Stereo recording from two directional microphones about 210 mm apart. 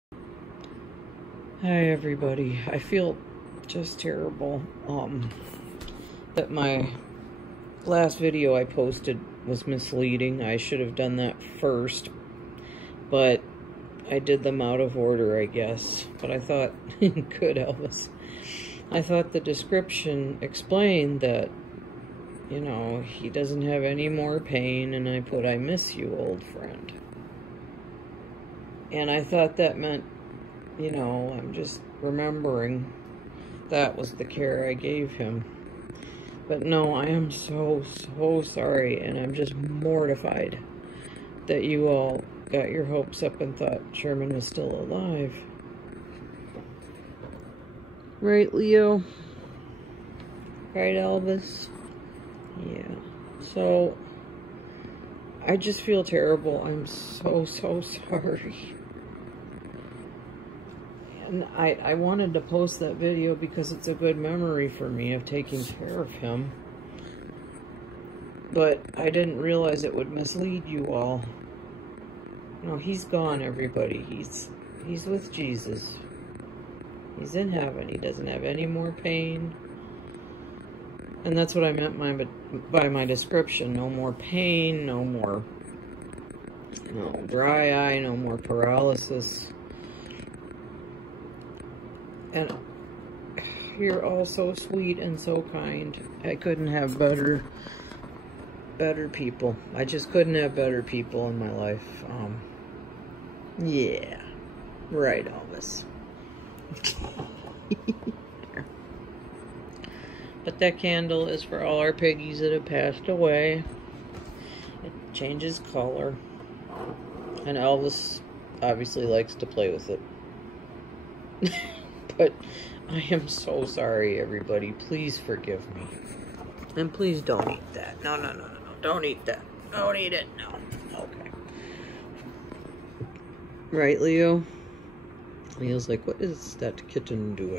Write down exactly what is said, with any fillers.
Hi everybody. I feel just terrible um, that my last video I posted was misleading. I should have done that first, but I did them out of order, I guess. But I thought, good Elvis, I thought the description explained that, you know, he doesn't have any more pain, and I put, I miss you, old friend. And I thought that meant, you know, I'm just remembering that was the care I gave him. But no, I am so, so sorry, and I'm just mortified that you all got your hopes up and thought Sherman was still alive. Right, Leo? Right, Elvis? Yeah. So, I just feel terrible. I'm so, so sorry. And I, I wanted to post that video because it's a good memory for me of taking care of him. But I didn't realize it would mislead you all. No, he's gone, everybody. He's, he's with Jesus. He's in heaven. He doesn't have any more pain. And that's what I meant by, by my description. No more pain, no more no dry eye, no more paralysis. And you're all so sweet and so kind. I couldn't have better, better people. I just couldn't have better people in my life. Um, yeah. Right, Elvis. But that candle is for all our piggies that have passed away. It changes color. And Elvis obviously likes to play with it. But I am so sorry, everybody. Please forgive me. And please don't eat that. No, no, no, no, no. Don't eat that. Don't eat it. No. Okay. Right, Leo? Leo's like, what is that kitten doing?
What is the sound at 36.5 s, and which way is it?
Speech, 10° right (ahead or behind).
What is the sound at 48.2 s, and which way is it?
Speech, 5° right (ahead or behind).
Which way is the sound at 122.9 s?
5° right (ahead or behind).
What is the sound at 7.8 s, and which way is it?
Speech, 5° right (ahead or behind).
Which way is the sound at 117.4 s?
10° right (ahead or behind).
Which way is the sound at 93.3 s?
10° right (ahead or behind).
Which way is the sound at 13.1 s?
5° right (ahead or behind).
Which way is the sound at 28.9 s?
10° right (ahead or behind).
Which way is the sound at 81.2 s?
10° right (ahead or behind).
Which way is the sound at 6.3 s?
5° right (ahead or behind).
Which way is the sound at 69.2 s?
10° right (ahead or behind).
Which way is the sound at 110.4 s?
5° right (ahead or behind).